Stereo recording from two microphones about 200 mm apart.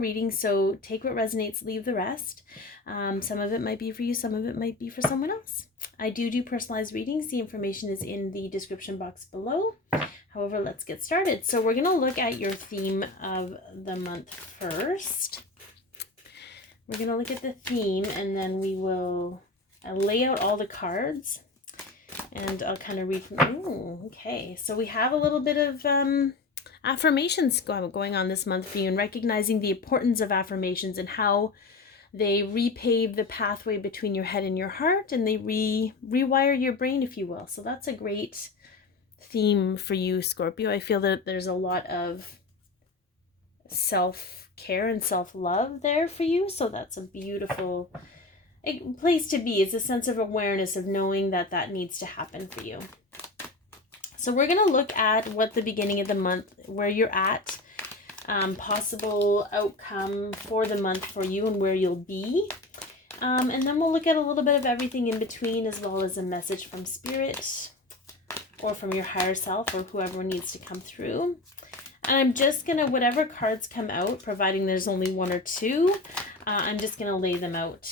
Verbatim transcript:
reading, so take what resonates, leave the rest. Um, some of it might be for you, some of it might be for someone else. I do do personalized readings. The information is in the description box below. However, let's get started. So we're going to look at your theme of the month first. We're going to look at the theme, and then we will uh, lay out all the cards, and I'll kind of read from, oh, okay. So we have a little bit of um, affirmations going on this month for you, and recognizing the importance of affirmations and how they repave the pathway between your head and your heart, and they re rewire your brain, if you will. So that's a great theme for you, Scorpio. I feel that there's a lot of self-care and self-love there for you. So that's a beautiful place to be. It's a sense of awareness of knowing that that needs to happen for you. So we're going to look at what the beginning of the month, where you're at, um, possible outcome for the month for you and where you'll be. Um, and then we'll look at a little bit of everything in between, as well as a message from Spirit or from your higher self or whoever needs to come through. And I'm just going to, whatever cards come out, providing there's only one or two, uh, I'm just going to lay them out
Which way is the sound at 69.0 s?
40° left (ahead or behind).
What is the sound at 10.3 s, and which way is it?
Speech, 40° left (ahead or behind).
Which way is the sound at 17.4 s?
45° left (ahead or behind).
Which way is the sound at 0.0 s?
45° left (ahead or behind).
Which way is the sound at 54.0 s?
40° left (ahead or behind).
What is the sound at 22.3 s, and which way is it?
A woman's voice, 40° left (ahead or behind).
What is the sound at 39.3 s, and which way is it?
Speech, 55° left (ahead or behind).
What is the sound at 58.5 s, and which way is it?
A woman's voice, 40° left (ahead or behind).